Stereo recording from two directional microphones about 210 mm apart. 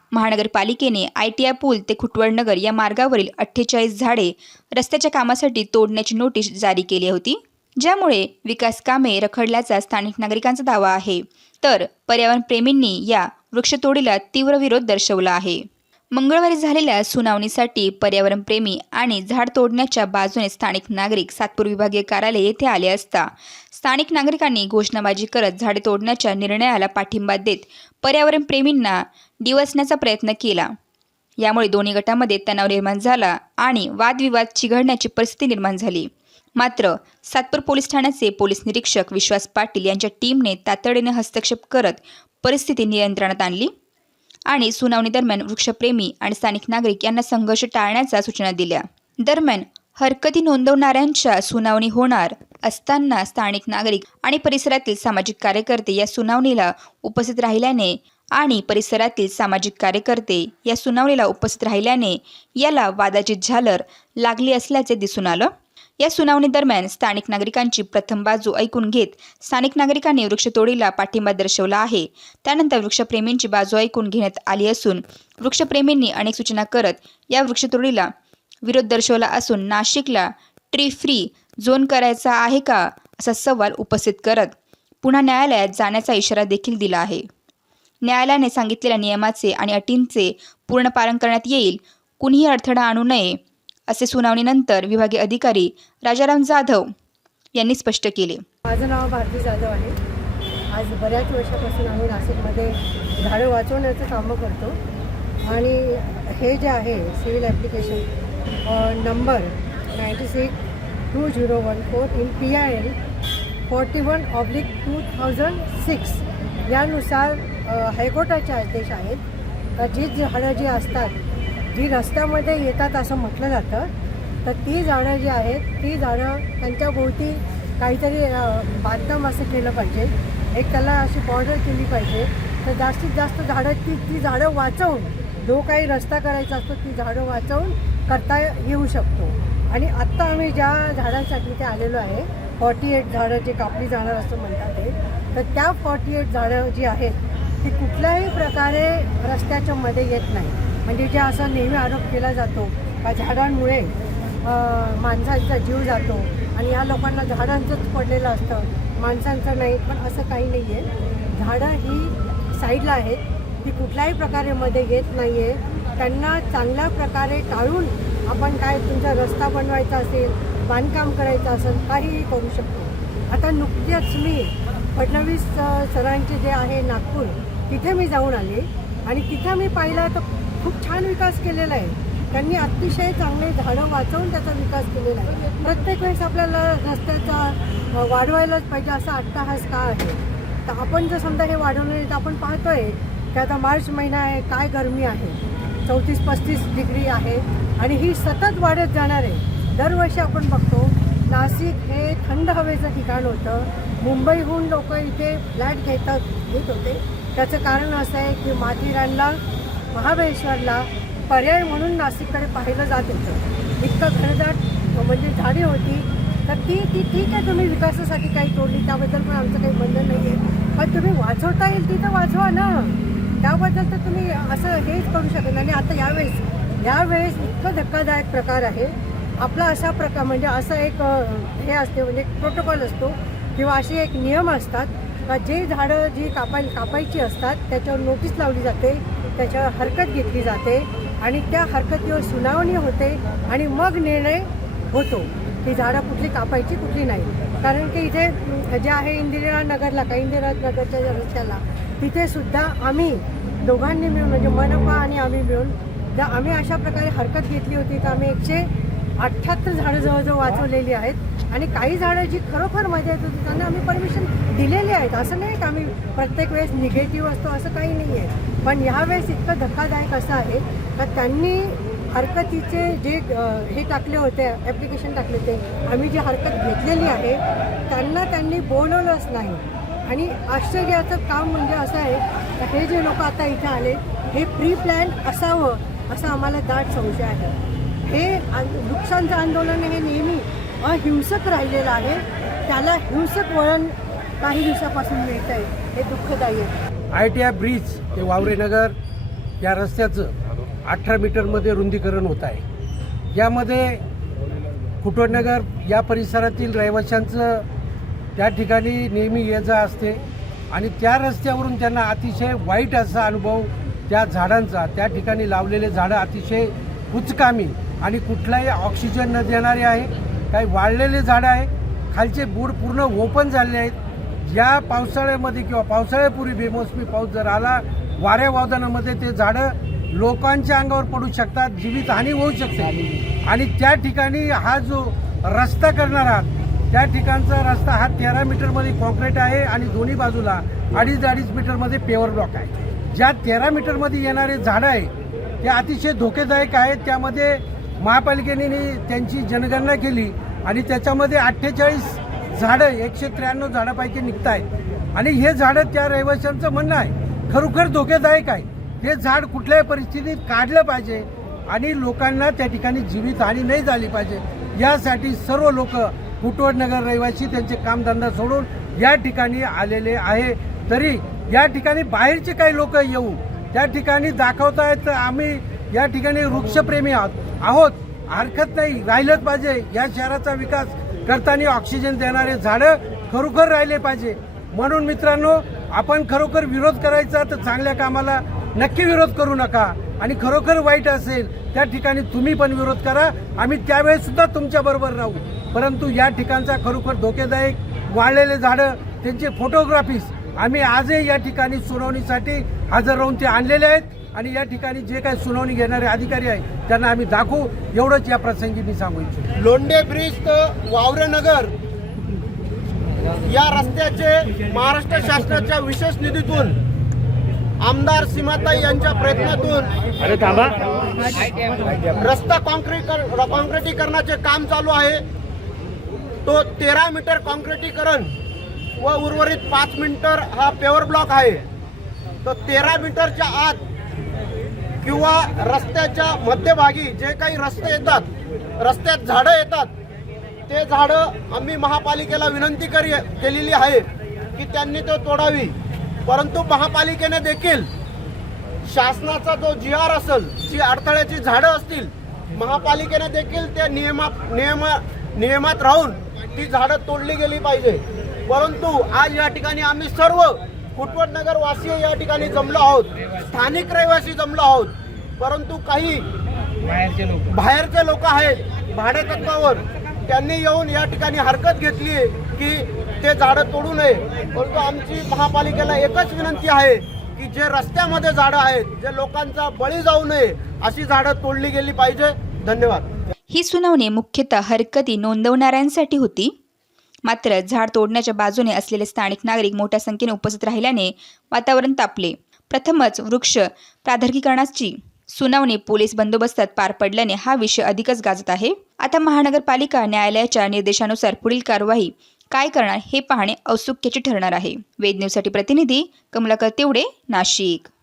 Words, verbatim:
महानगरपालिकेने I T I पूल ते खुटवडनगर या मार्गावरील अठ्ठेचाळीस झाडे रस्त्याच्या कामासाठी तोडण्याची नोटीस जारी केली होती, ज्यामुळे विकास कामे रखडल्याचा स्थानिक नागरिकांचा दावा आहे. तर पर्यावरणप्रेमींनी या वृक्षतोडीला तीव्र विरोध दर्शवला आहे. मंगळवारी झालेल्या सुनावणीसाठी पर्यावरणप्रेमी आणि झाड तोडण्याच्या बाजूने स्थानिक नागरिक सातपूर विभागीय कार्यालय येथे आले असता स्थानिक नागरिकांनी घोषणाबाजी करत झाडे तोडण्याच्या निर्णयाला पाठिंबा देत पर्यावरणप्रेमींना डिवचण्याचा प्रयत्न केला. यामुळे दोन्ही गटामध्ये तणाव निर्माण झाला आणि वादविवाद चिघळण्याची परिस्थिती निर्माण झाली. मात्र सातपूर पोलीस ठाण्याचे पोलीस निरीक्षक विश्वास पाटील यांच्या टीमने तातडीने हस्तक्षेप करत परिस्थिती नियंत्रणात आणली आणि सुनावणी दरम्यान वृक्षप्रेमी आणि स्थानिक नागरिक यांना संघर्ष टाळण्याच्या सूचना दिल्या. दरम्यान हरकती नोंदवणाऱ्यांच्या सुनावणी होणार असताना स्थानिक नागरिक आणि परिसरातील सामाजिक कार्यकर्ते या सुनावणीला उपस्थित राहिल्याने आणि परिसरातील सामाजिक कार्यकर्ते या सुनावणीला उपस्थित राहिल्याने याला वादाची झालर लागली असल्याचे दिसून आलं. या सुनावणी दरम्यान स्थानिक नागरिकांची प्रथम बाजू ऐकून घेत स्थानिक नागरिकांनी वृक्षतोडीला पाठिंबा दर्शवला आहे. त्यानंतर वृक्षप्रेमींची बाजू ऐकून घेण्यात आली असून वृक्षप्रेमींनी अनेक सूचना करत या वृक्षतोडीला विरोध दर्शवला असून नाशिकला ट्री फ्री झोन करायचा आहे का असा सवाल उपस्थित करत पुन्हा न्यायालयात जाण्याचा इशारा देखील दिला आहे. न्यायालयाने सांगितलेल्या नियमाचे आणि अटींचे पूर्ण पालन करण्यात येईल, कुणीही अडथळा आणू नये असे सुनावणीनंतर विभागीय अधिकारी राजाराम जाधव यांनी स्पष्ट केले. माझं नाव भारती जाधव आहे. आज बऱ्याच वर्षापासून आम्ही नाशिकमध्ये झाडं वाचवण्याचं कामं करतो आणि हे जे आहे civil application number ninety six to zero one four in P I L forty one oblique two thousand six यानुसार हायकोर्टाचे आदेश आहेत का जी झाडं जी असतात जी रस्त्यामध्ये येतात असं म्हटलं जातं, तर ती झाडं जी आहेत ती झाडं त्यांच्या भोवती काहीतरी बांधकाम असं केलं पाहिजे, एक त्याला अशी बॉर्डर केली पाहिजे, तर जास्तीत जास्त झाडं ती ती झाडं वाचवून जो काही रस्ता करायचा असतो ती झाडं वाचवून करता येऊ शकतो. आणि आत्ता आम्ही ज्या झाडांसाठी ते आलेलो आहे फॉर्टी एट झाडं जे कापली जाणार असं म्हणतात ते, तर त्या फॉर्टी एट झाडं जी आहेत ती कुठल्याही प्रकारे रस्त्याच्या मध्ये येत नाही. म्हणजे जे असा नेहमी आरोप केला जातो का झाडांमुळे माणसांचा जीव जातो आणि या लोकांना झाडांचंच पडलेलं असतं, माणसांचं नाही, पण असं काही नाही आहे. झाडं ही साईडला आहेत, ती कुठल्याही प्रकारे मध्ये येत नाही आहे. त्यांना चांगल्या प्रकारे टाळून आपण काय तुमचा रस्ता बनवायचा असेल, बांधकाम करायचं असेल, काहीही करू शकतो. आता नुकत्याच मी फडणवीस सरांचे जे आहे नागपूर तिथे मी जाऊन आले आणि तिथं मी पाहिलं तर खूप छान विकास केलेला आहे. त्यांनी अतिशय चांगले झाडं वाचवून त्याचा विकास केलेला आहे. प्रत्येक वेळेस आपल्याला रस्त्याचा वाढवायलाच पाहिजे असा अट्टहास का आहे. तर आपण जर समजा हे वाढवले तर आपण पाहतोय की आता मार्च महिना आहे, काय गरमी आहे, चौतीस पस्तीस डिग्री आहे आणि ही सतत वाढत जाणार आहे. दरवर्षी आपण बघतो नाशिक हे थंड हवेचं ठिकाण होतं, मुंबईहून लोक इथे फ्लॅट घेतात घेत होते. त्याचं कारण असं आहे की माथेरानला महाबळेश्वरला पर्याय म्हणून नाशिककडे पाहिलं जात होतं. इतकं घनदाट म्हणजे झाडी होती, तर ती ती ठीक आहे, तुम्ही विकासासाठी काही तोडली त्याबद्दल पण आमचं काही बंधन नाही आहे, पण तुम्ही वाचवता येईल तिथं वाचवा ना, त्याबद्दल तर तुम्ही असं हेच करू शकत नाही. आणि आता यावेळेस यावेळेस इतकं धक्कादायक प्रकार आहे आपला. असा प्रकार म्हणजे असं एक हे असते म्हणजे प्रोटोकॉल असतो किंवा असे एक नियम असतात का जे झाडं जी कापाय कापायची असतात त्याच्यावर नोटीस लावली जाते, त्याच्यावर हरकत घेतली जाते आणि त्या हरकतीवर सुनावणी होते आणि मग निर्णय होतो की झाडं कुठली कापायची कुठली नाही. कारण की इथे जे आहे इंदिरा नगरला का इंदिरा नगरच्या रस्त्याला तिथे सुद्धा आम्ही दोघांनी मिळून म्हणजे मनपा आणि आम्ही मिळून जर आम्ही अशा प्रकारे हरकत घेतली होती तर आम्ही एकशे अठ्ठ्याहत्तर झाडं जवळजवळ वाचवलेली आहेत आणि काही झाडं जी खरोखर मजा येत होती त्यांना आम्ही परमिशन दिलेली आहेत. असं नाही की आम्ही प्रत्येक वेळेस निगेटिव्ह असतो असं काही नाही आहे, पण ह्यावेळेस इतकं धक्कादायक असं आहे का त्यांनी हरकतीचे जे टाकले होते, ॲप्लिकेशन टाकले होते, आम्ही जी हरकत घेतलेली आहे त्यांना त्यांनी बोलवलंच नाही. आणि आश्चर्याचं काम म्हणजे असं आहे, हे जे लोक आता इथे आले हे प्री प्लॅन असावं असं आम्हाला दाट संशय आहे. हे नुकसानचं आंदोलन हे नेहमी अहिंसक राहिलेलं आहे, त्याला हिंसक वळण काही दिवसापासून मिळत आहे, हे दुःखदायी आहे. आय टी आय ब्रिज ते वावरेनगर या रस्त्याचं अठरा मीटरमध्ये रुंदीकरण होत आहे. यामध्ये कुटोनगर या परिसरातील रहिवाशांचं त्या ठिकाणी नेहमी ये जा असते आणि त्या रस्त्यावरून त्यांना अतिशय वाईट असा अनुभव त्या झाडांचा, त्या ठिकाणी लावलेले झाडं अतिशय कुचकामी आणि कुठलाही ऑक्सिजन न देणारे आहे. काही वाळलेले झाडं आहे, खालचे बूड पूर्ण ओपन झाले आहेत. या पावसाळ्यामध्ये किंवा पावसाळ्यापूर्वी बेमोसमी पाऊस जर आला, वाऱ्या वादनामध्ये ते झाडं लोकांच्या अंगावर पडू शकतात, जीवितहानी होऊ शकते. आणि त्या ठिकाणी हा जो रस्ता करणार आहात त्या ठिकाणचा रस्ता हा तेरा मीटरमध्ये कॉन्क्रीट आहे आणि दोन्ही बाजूला अडीच अडीच मीटरमध्ये पेवर ब्लॉक आहे. ज्या तेरा मीटरमध्ये येणारे झाडं आहे ते अतिशय धोकेदायक आहेत. त्यामध्ये महापालिकेने त्यांची जनगणना केली आणि त्याच्यामध्ये अठ्ठेचाळीस झाडं एकशे त्र्याण्णव झाडापैकी निघत आहेत आणि हे झाडं त्या रहिवाशांचं म्हणणं आहे खरोखर धोकेदायक आहे. हे झाड कुठल्याही परिस्थितीत काढलं पाहिजे आणि लोकांना त्या ठिकाणी जीवितहानी नाही झाली पाहिजे. यासाठी सर्व लोक कुटवडनगर रहिवासी त्यांचे कामधंदा सोडून या ठिकाणी आलेले आहे. तरी या ठिकाणी बाहेरचे काही लोक येऊन त्या ठिकाणी दाखवत आहेत आम्ही या ठिकाणी वृक्षप्रेमी आहोत आहोत हरकत नाही, राहिलंच पाहिजे. या शहराचा विकास करताना ऑक्सिजन देणारे झाडं खरोखर राहिले पाहिजे. म्हणून मित्रांनो, आपण खरोखर विरोध करायचा तर चांगल्या कामाला नक्की विरोध करू नका आणि खरोखर वाईट असेल त्या ठिकाणी तुम्ही पण विरोध करा, आम्ही त्यावेळेस सुद्धा तुमच्या बरोबर राहू. परंतु या ठिकाणचा खरोखर धोकेदायक वाळलेले झाडं त्यांचे फोटोग्राफीज आम्ही आजही या ठिकाणी सुनावणीसाठी हजर राहून ते आणलेले आहेत आणि या ठिकाणी जे काही सुनावणी घेणारे अधिकारी आहेत त्यांना आम्ही दाखवू, एवढंच या प्रसंगी मी सांगू इच्छितो. लोंढे ब्रिज ते वावरेनगर या रस्त्याचे महाराष्ट्र शासनाच्या विशेष निधीतून आमदार सीमाताई यांच्या प्रयत्नातून अरे थांबा रस्ता कॉन्क्रीट कॉन्क्रिटीकरणाचे काम चालू आहे. तो तेरा मीटर कॉन्क्रिटीकरण व उर्वरित पाच मीटर हा पेवर ब्लॉक आहे. तो तेरा मीटरच्या आत किंवा रस्त्याच्या मध्यभागी जे काही रस्ते येतात, रस्त्यात झाडं येतात, ते झाडं आम्ही महापालिकेला विनंती करी केलेली आहे की त्यांनी तो तोडावी. परंतु महापालिकेने देखील शासनाचा जो जी आर असेल, जी अडथळ्याची झाडं असतील, महापालिकेने देखील त्या नियमात नियमा नियमात राहून ती झाडं तोडली गेली पाहिजे. परंतु आज या ठिकाणी आम्ही सर्व कुटवडनगर वासी या ठिकाणी जमलो आहोत, स्थानिक रहिवासी जमलो आहोत. परंतु काही बाहेरचे लोक बाहेरचे लोक आहेत भाडे तत्वावर, त्यांनी येऊन या ठिकाणी हरकत घेतली की ते झाडं तोडू नये. परंतु आमची महापालिकेला एकच विनंती आहे की जे रस्त्यामध्ये झाडं आहेत, जे लोकांचा बळी जाऊ नये अशी झाडं तोडली गेली पाहिजे. धन्यवाद. ही सुनावणी मुख्यतः हरकती नोंदवणाऱ्यांसाठी होती. मात्र झाड तोडण्याच्या बाजूने असलेले स्थानिक नागरिक मोठ्या संख्येने उपस्थित राहिल्याने वातावरण तापले. प्रथमच वृक्ष प्राधिकरणाची सुनावणी पोलीस बंदोबस्तात पार पडल्याने हा विषय अधिकच गाजत आहे. आता महानगरपालिका न्यायालयाच्या निर्देशानुसार पुढील कारवाई काय करणार हे पाहणे औत्सुक्याचे ठरणार आहे. वेद न्यूजसाठी प्रतिनिधी कमलाकर तेवडे, नाशिक.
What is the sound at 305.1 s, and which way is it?
Speech, 15° left (ahead or behind).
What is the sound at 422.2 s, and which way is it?
Speech, 20° left (ahead or behind).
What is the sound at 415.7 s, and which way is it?
Speech, 15° left (ahead or behind).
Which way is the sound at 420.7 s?
30° right (ahead or behind).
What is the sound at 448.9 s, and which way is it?
A man's voice, 20° left (ahead or behind).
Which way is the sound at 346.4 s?
15° left (ahead or behind).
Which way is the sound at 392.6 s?
15° left (ahead or behind).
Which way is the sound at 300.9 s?
15° left (ahead or behind).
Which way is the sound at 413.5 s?
20° left (ahead or behind).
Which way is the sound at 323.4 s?
15° left (ahead or behind).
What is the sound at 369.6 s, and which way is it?
A man's voice, 15° left (ahead or behind).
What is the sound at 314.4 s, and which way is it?
Speech, 15° left (ahead or behind).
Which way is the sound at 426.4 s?
20° left (ahead or behind).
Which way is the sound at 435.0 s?
15° left (ahead or behind).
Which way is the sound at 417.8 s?
20° left (ahead or behind).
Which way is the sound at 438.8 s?
25° left (ahead or behind).